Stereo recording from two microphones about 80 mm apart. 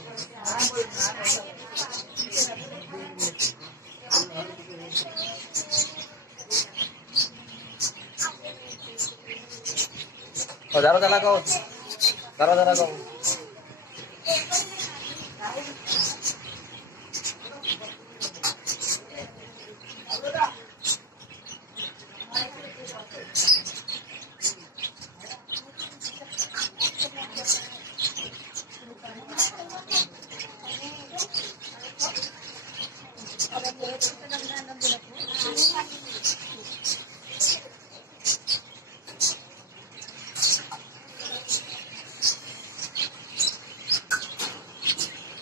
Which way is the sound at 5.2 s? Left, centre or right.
Right.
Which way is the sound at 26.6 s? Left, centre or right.
Right.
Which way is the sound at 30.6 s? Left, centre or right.
Right.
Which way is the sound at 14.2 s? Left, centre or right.
Right.